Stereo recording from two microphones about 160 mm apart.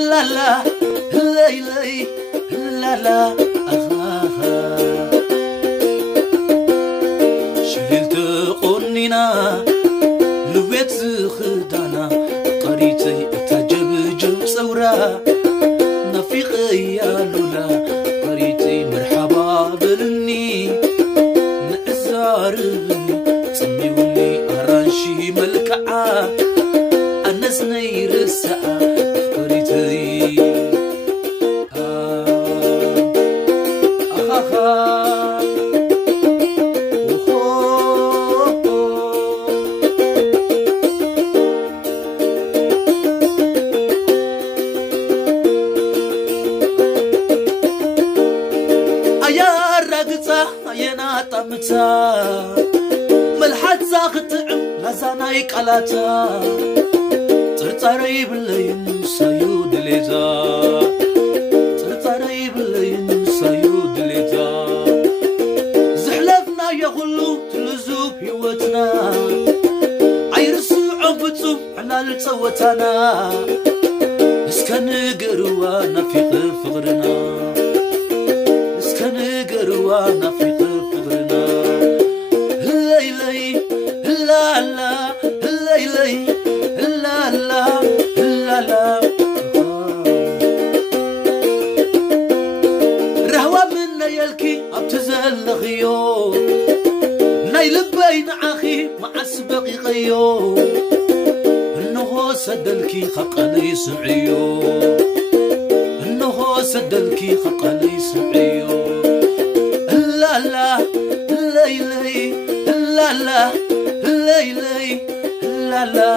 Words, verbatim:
La la, lay lay, la la, aha. شلت قنينا لويت خدانا قريتي اتجب جب صورا نفيقي يا لولا قريتي مرحبا بلني نأزار بني صميوني أرانشي ملكعا الناس نير الساعة قريتي آخاخا ملحد زاغطعم لازاناي قلاتا ترطاري بلين سايود ليزا ترطاري بلين سايود ليزا زحلفنا يغلو تلزوب هيوتنا عيرسو عبتو عنا لتصوتانا اسكن قروانا في فغرنا اسكن قروانا في فغرنا لي لا لا لي لي لا لا لا لا رهوة منا يلكي ابتزل غيو نايل بين عخي مع سبقي غيو انه سدلكي خقلي سعيو انه سدلكي خقلي سعيو لا لا لي لي لا لا لي لي لا لا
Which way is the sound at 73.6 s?
30° right (ahead or behind).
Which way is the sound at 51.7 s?
Centre (ahead or behind).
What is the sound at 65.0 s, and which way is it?
Music, 20° right (ahead or behind).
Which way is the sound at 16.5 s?
Centre (ahead or behind).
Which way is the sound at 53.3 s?
Centre (ahead or behind).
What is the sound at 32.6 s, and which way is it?
Music, 20° right (ahead or behind).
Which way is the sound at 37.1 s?
20° right (ahead or behind).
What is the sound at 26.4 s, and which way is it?
Music, 25° right (ahead or behind).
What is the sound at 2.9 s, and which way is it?
Music, centre (ahead or behind).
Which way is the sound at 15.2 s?
20° right (ahead or behind).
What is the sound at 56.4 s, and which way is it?
Music, 25° right (ahead or behind).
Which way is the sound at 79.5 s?
Centre (ahead or behind).